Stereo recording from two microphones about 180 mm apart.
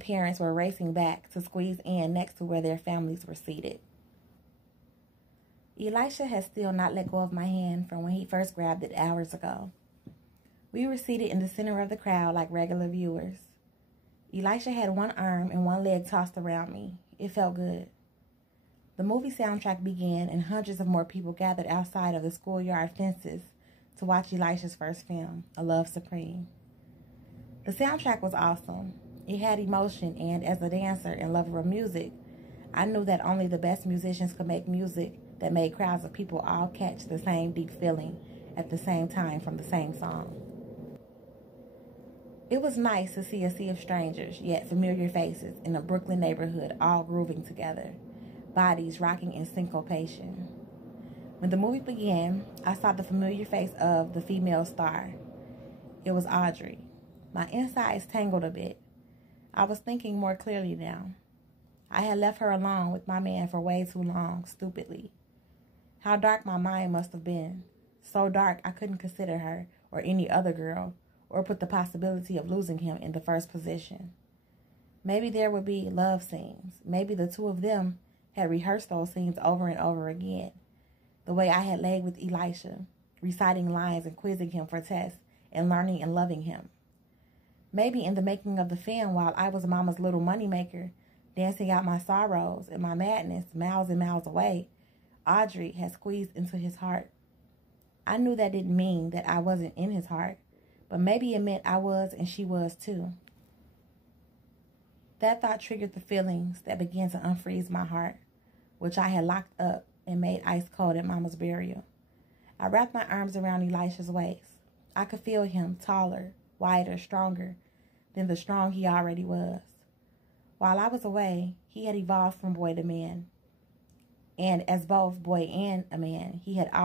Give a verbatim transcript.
parents were racing back to squeeze in next to where their families were seated. Elisha has still not let go of my hand from when he first grabbed it hours ago. We were seated in the center of the crowd like regular viewers. Elisha had one arm and one leg tossed around me. It felt good. The movie soundtrack began and hundreds of more people gathered outside of the schoolyard fences to watch Elisha's first film, A Love Supreme. The soundtrack was awesome. It had emotion, and as a dancer and lover of music, I knew that only the best musicians could make music that made crowds of people all catch the same deep feeling at the same time from the same song. It was nice to see a sea of strangers, yet familiar faces in a Brooklyn neighborhood all grooving together, bodies rocking in syncopation. When the movie began, I saw the familiar face of the female star. It was Audrey. My insides tangled a bit. I was thinking more clearly now. I had left her alone with my man for way too long, stupidly. How dark my mind must have been. So dark I couldn't consider her or any other girl, or put the possibility of losing him in the first position. Maybe there would be love scenes. Maybe the two of them had rehearsed those scenes over and over again. The way I had laid with Elisha, reciting lines and quizzing him for tests and learning and loving him. Maybe in the making of the film, while I was Mama's little moneymaker, dancing out my sorrows and my madness miles and miles away, Audrey had squeezed into his heart. I knew that didn't mean that I wasn't in his heart, but maybe it meant I was and she was too. That thought triggered the feelings that began to unfreeze my heart, which I had locked up and made ice cold at Mama's burial. I wrapped my arms around Elisha's waist. I could feel him taller, wider, stronger than the strong he already was. While I was away, he had evolved from boy to man. And as both boy and a man, he had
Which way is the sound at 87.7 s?
40° right (ahead or behind).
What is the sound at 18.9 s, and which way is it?
Speech, 40° right (ahead or behind).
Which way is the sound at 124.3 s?
40° right (ahead or behind).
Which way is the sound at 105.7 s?
40° right (ahead or behind).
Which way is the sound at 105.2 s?
40° right (ahead or behind).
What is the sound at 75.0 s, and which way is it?
Speech, 40° right (ahead or behind).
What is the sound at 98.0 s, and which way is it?
Speech, 40° right (ahead or behind).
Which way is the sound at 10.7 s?
40° right (ahead or behind).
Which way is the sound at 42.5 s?
40° right (ahead or behind).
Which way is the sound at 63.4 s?
40° right (ahead or behind).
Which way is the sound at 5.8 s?
45° right (ahead or behind).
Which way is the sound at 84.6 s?
40° right (ahead or behind).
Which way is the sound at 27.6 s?
40° right (ahead or behind).